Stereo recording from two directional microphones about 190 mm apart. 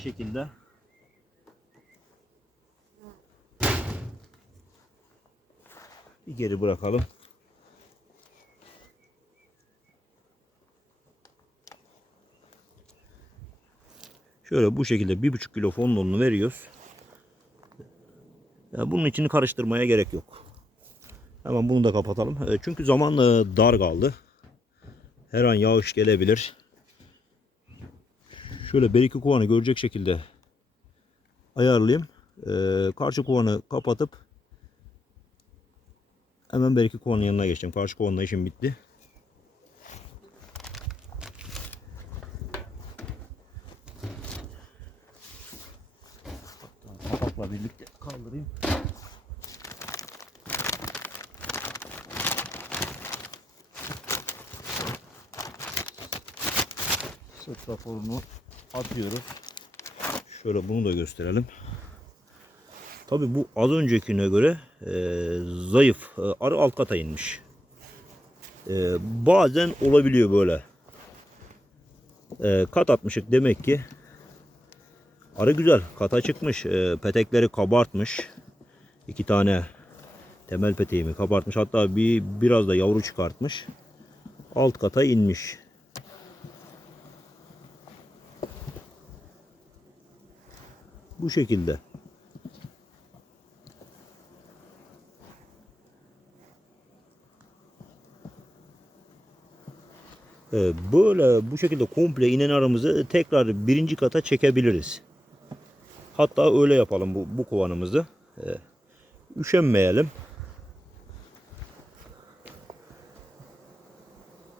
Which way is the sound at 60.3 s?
35° left (ahead or behind).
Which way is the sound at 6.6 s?
30° left (ahead or behind).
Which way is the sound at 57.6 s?
20° left (ahead or behind).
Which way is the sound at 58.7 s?
15° left (ahead or behind).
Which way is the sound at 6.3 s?
15° left (ahead or behind).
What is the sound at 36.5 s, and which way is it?
Speech, 20° left (ahead or behind).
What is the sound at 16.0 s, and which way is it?
Speech, 10° right (ahead or behind).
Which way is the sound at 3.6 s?
5° right (ahead or behind).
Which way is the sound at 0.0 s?
Centre (ahead or behind).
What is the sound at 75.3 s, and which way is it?
Speech, 10° left (ahead or behind).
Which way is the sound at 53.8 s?
15° left (ahead or behind).